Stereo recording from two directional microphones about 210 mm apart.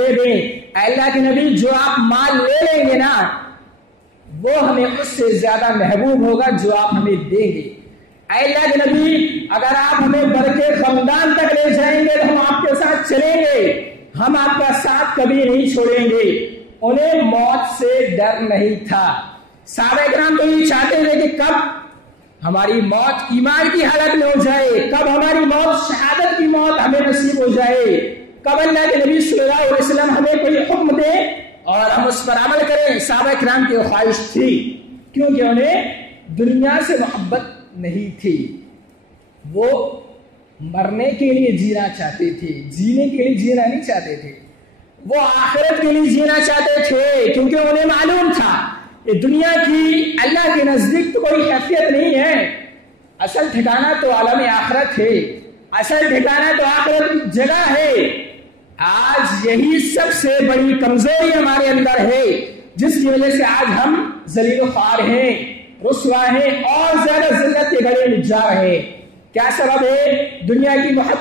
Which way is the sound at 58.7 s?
50° left (ahead or behind).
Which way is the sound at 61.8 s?
50° left (ahead or behind).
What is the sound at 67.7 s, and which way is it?
A woman's voice, 40° left (ahead or behind).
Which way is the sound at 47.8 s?
50° left (ahead or behind).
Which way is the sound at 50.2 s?
45° left (ahead or behind).